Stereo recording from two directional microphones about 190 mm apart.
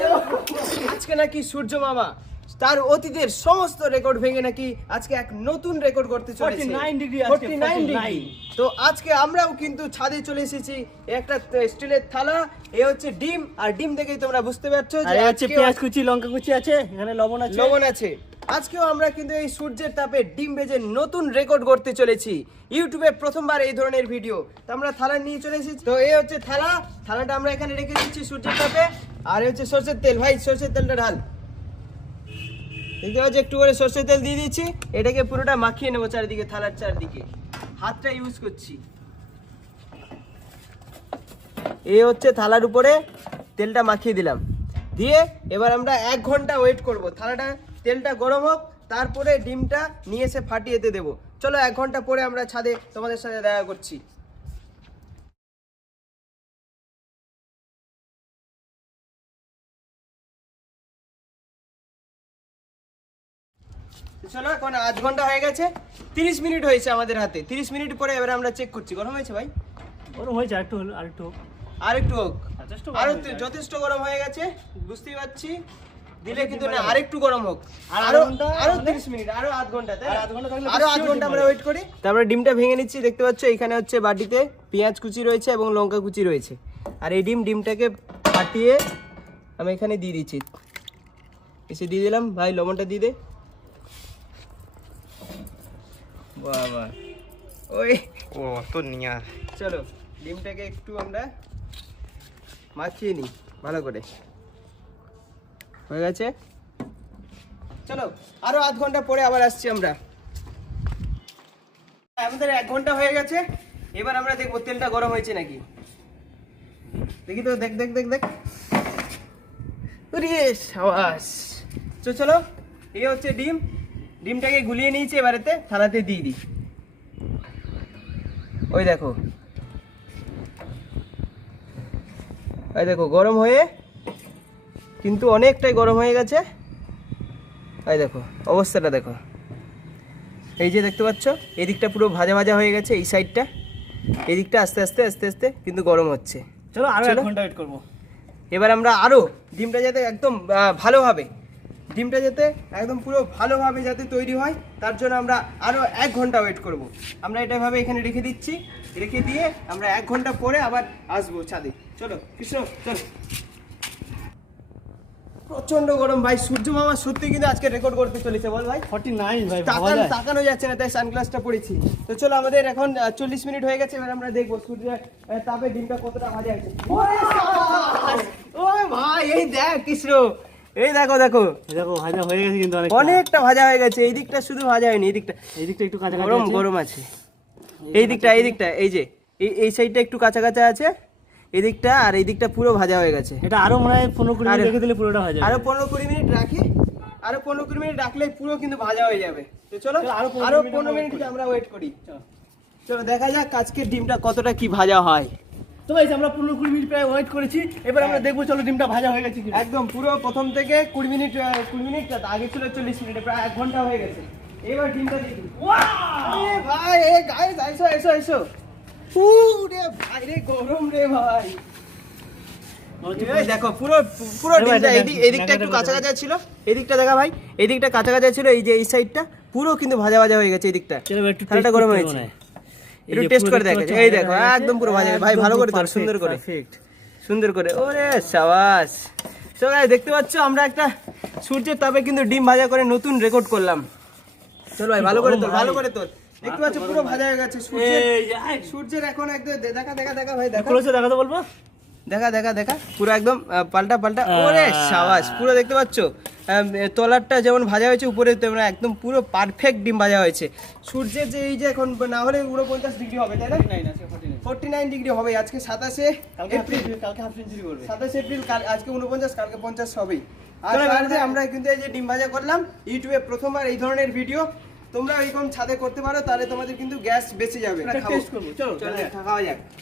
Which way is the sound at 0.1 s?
5° left (ahead or behind).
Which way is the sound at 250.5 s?
5° left (ahead or behind).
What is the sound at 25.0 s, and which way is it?
A man's voice, 15° left (ahead or behind).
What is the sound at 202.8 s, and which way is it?
A woman's voice, 15° left (ahead or behind).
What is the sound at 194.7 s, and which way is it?
A man's voice, 15° right (ahead or behind).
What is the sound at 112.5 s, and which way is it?
Speech, 10° left (ahead or behind).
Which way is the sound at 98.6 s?
10° left (ahead or behind).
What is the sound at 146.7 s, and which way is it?
Speech, 10° right (ahead or behind).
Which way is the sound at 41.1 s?
Centre (ahead or behind).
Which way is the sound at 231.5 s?
15° left (ahead or behind).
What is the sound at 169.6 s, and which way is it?
A man's voice, centre (ahead or behind).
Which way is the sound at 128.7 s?
15° left (ahead or behind).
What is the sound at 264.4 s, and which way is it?
Speech, centre (ahead or behind).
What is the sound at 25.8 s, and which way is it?
Speech, centre (ahead or behind).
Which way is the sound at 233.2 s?
Centre (ahead or behind).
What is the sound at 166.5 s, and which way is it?
A man's voice, 5° left (ahead or behind).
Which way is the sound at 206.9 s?
10° left (ahead or behind).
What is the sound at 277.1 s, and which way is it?
Speech, centre (ahead or behind).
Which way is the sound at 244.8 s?
15° right (ahead or behind).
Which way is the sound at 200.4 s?
10° left (ahead or behind).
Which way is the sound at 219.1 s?
45° left (ahead or behind).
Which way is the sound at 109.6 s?
55° left (ahead or behind).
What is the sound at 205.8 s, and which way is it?
A man's voice, 30° left (ahead or behind).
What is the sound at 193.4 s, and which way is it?
Speech, 15° right (ahead or behind).